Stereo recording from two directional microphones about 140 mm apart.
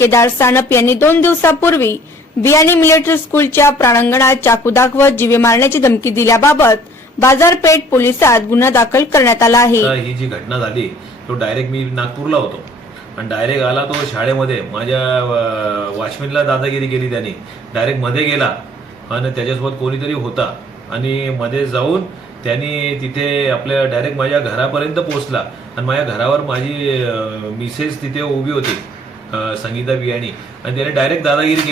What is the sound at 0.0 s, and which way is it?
A woman's voice, 20° left (ahead or behind).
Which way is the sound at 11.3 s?
5° right (ahead or behind).